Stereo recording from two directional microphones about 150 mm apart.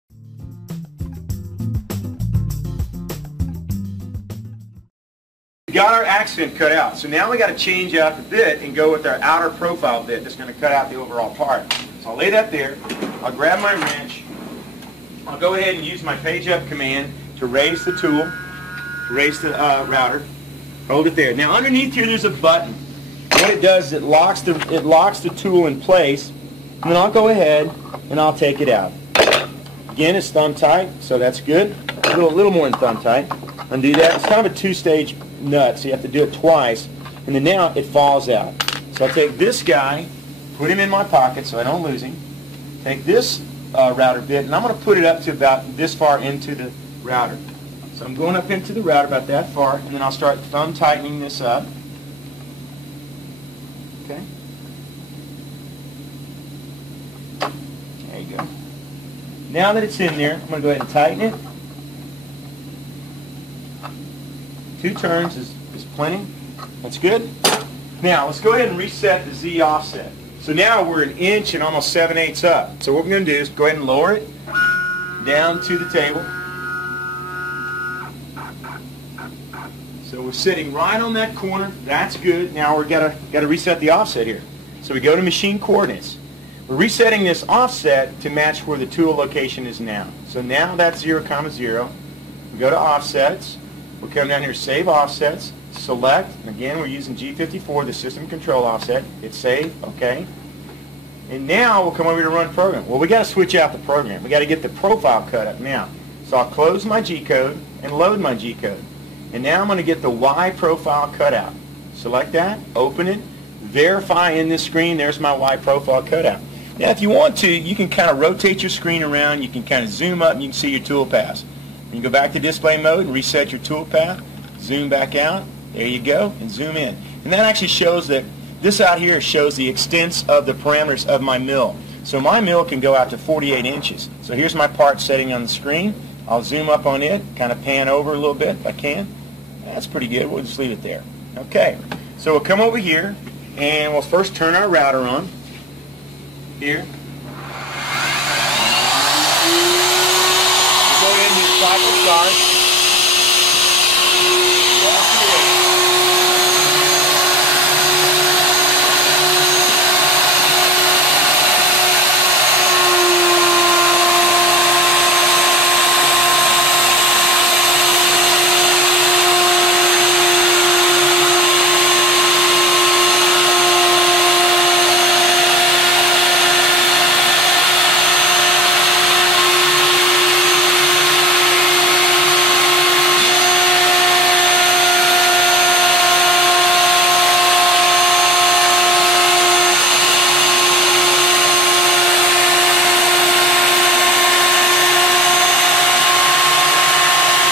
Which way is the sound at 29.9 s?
50° right (ahead or behind).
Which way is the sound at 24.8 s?
45° right (ahead or behind).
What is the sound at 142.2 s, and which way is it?
Speech, 65° right (ahead or behind).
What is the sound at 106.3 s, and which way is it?
Speech, 50° right (ahead or behind).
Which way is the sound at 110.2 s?
50° right (ahead or behind).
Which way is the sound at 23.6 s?
65° right (ahead or behind).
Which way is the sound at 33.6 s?
50° right (ahead or behind).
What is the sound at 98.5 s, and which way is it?
Speech, 50° right (ahead or behind).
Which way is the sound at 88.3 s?
60° right (ahead or behind).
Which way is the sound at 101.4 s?
45° right (ahead or behind).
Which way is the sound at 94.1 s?
55° right (ahead or behind).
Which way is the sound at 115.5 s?
60° right (ahead or behind).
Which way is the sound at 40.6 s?
45° right (ahead or behind).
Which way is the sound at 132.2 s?
45° right (ahead or behind).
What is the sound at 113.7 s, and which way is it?
A man's voice, 55° right (ahead or behind).